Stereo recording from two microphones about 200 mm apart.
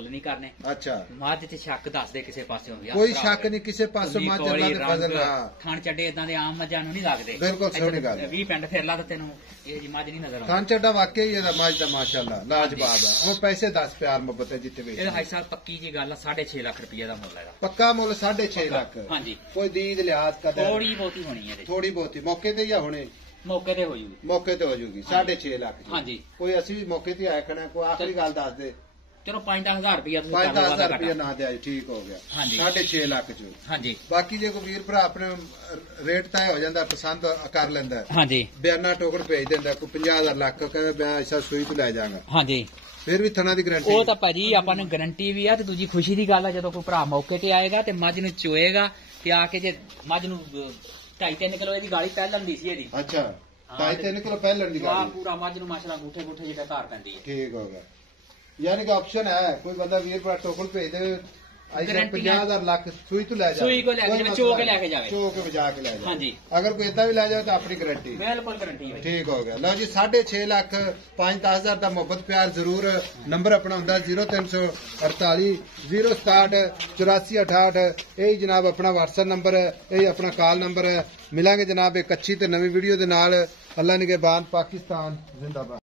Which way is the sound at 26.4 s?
55° left (ahead or behind).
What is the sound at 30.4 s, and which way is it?
Speech, 55° left (ahead or behind).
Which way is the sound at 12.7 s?
5° right (ahead or behind).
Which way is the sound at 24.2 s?
55° left (ahead or behind).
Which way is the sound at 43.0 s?
55° left (ahead or behind).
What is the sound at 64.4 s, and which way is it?
A man's voice, 35° right (ahead or behind).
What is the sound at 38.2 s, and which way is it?
A man's voice, 40° left (ahead or behind).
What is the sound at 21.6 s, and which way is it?
Speech, 50° left (ahead or behind).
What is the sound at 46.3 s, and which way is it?
Speech, 25° left (ahead or behind).